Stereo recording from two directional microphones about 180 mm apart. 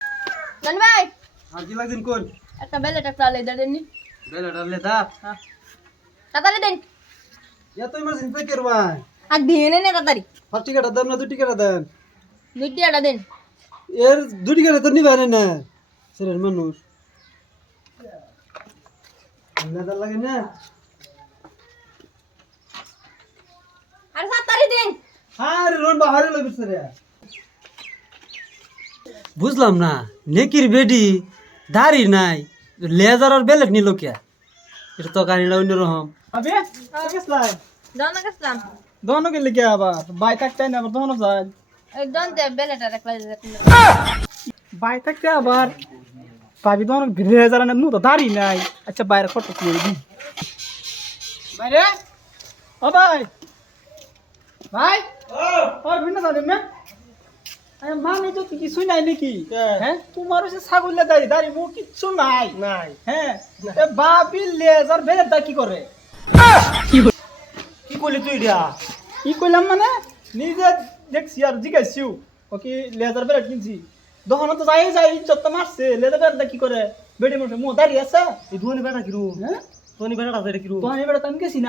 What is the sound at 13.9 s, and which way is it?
A man's voice, 25° left (ahead or behind).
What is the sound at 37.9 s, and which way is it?
A man's voice, 10° left (ahead or behind).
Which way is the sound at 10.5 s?
30° left (ahead or behind).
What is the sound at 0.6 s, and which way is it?
Speech, 15° left (ahead or behind).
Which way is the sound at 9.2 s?
10° left (ahead or behind).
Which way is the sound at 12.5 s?
5° left (ahead or behind).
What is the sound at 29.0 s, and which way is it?
A man's voice, centre (ahead or behind).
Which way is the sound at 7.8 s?
10° left (ahead or behind).